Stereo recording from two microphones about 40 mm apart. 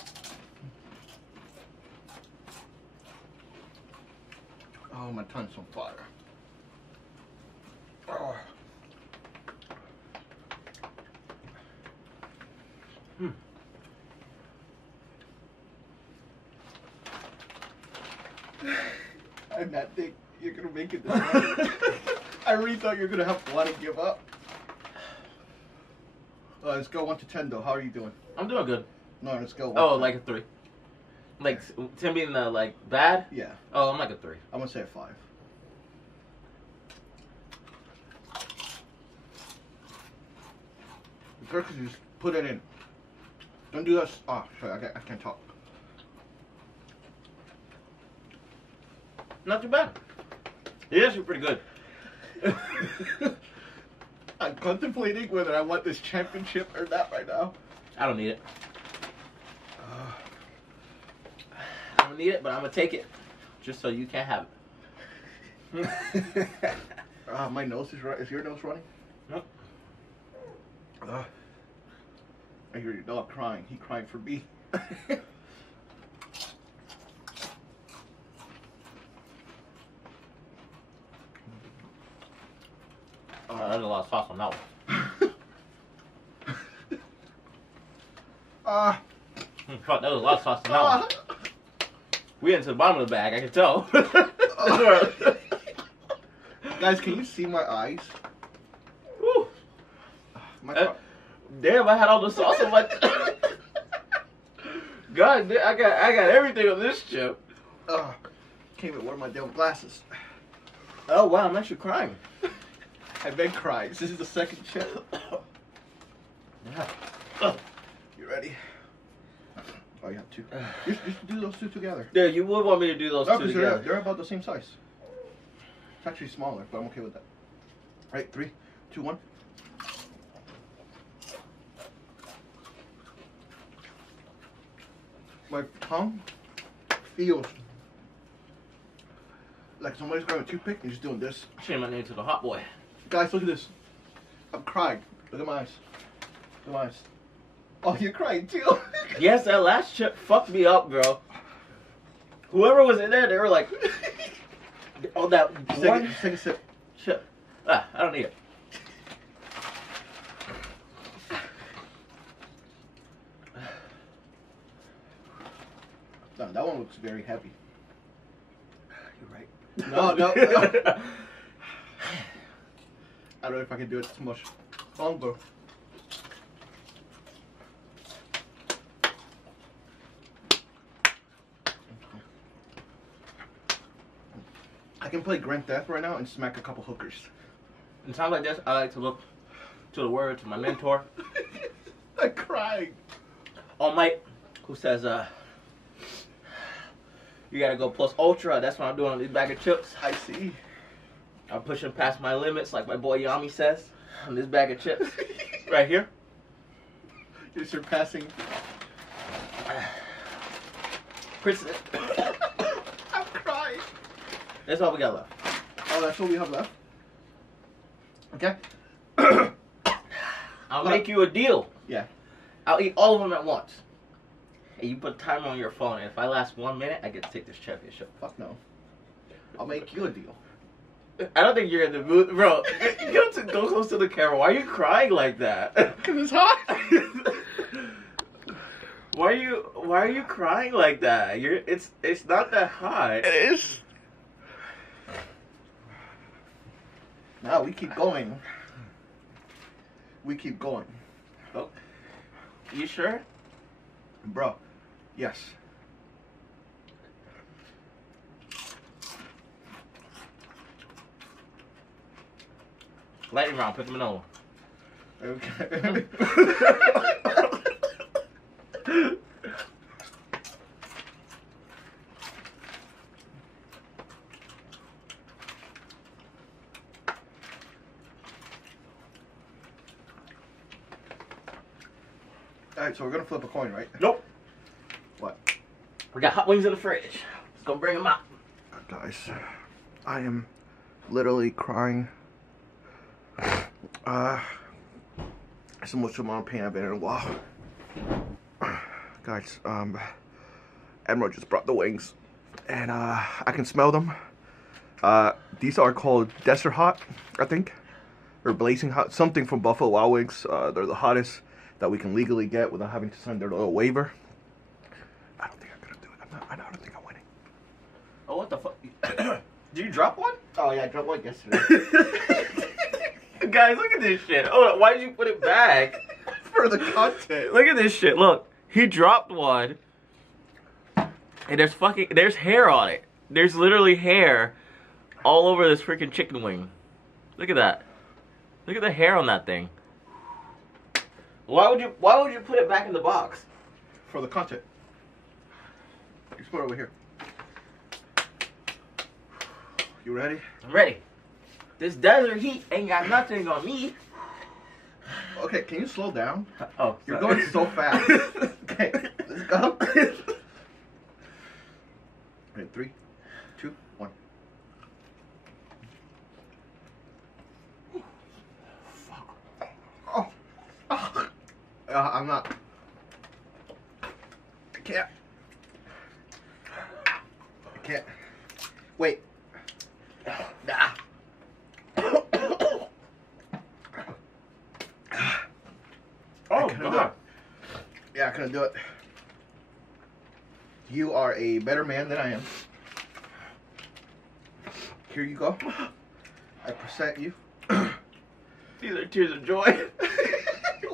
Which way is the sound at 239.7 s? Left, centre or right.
Centre.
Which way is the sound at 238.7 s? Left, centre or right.
Left.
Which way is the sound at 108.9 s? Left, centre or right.
Centre.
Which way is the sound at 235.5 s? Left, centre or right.
Right.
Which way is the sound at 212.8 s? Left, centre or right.
Right.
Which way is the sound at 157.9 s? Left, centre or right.
Centre.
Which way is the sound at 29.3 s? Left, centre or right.
Centre.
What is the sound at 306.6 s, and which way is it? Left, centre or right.
Speech, centre.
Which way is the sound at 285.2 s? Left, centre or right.
Centre.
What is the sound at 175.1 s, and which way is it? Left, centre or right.
A man's voice, centre.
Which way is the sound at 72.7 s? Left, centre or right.
Centre.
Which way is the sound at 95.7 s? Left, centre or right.
Centre.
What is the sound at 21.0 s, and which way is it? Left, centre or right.
Chuckle, centre.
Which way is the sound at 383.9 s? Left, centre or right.
Centre.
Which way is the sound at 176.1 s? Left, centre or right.
Centre.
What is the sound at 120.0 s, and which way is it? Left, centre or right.
Speech, centre.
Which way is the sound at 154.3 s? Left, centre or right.
Centre.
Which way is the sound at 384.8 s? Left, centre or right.
Centre.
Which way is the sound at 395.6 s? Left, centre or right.
Centre.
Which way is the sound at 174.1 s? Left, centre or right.
Centre.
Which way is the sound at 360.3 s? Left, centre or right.
Centre.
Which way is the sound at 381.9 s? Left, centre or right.
Centre.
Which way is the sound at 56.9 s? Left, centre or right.
Centre.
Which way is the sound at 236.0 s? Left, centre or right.
Left.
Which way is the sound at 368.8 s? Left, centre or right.
Centre.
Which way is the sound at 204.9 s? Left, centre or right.
Centre.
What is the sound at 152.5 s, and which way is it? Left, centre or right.
Speech, centre.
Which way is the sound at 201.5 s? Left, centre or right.
Centre.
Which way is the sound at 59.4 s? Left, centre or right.
Centre.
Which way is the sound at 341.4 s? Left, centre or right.
Right.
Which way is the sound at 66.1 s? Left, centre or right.
Centre.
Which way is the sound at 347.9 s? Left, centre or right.
Right.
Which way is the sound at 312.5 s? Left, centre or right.
Centre.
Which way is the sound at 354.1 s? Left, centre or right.
Centre.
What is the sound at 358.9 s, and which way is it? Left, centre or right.
Speech, centre.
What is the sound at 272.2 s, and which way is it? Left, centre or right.
Mechanisms, centre.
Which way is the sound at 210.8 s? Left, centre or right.
Right.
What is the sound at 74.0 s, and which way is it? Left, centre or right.
Speech, left.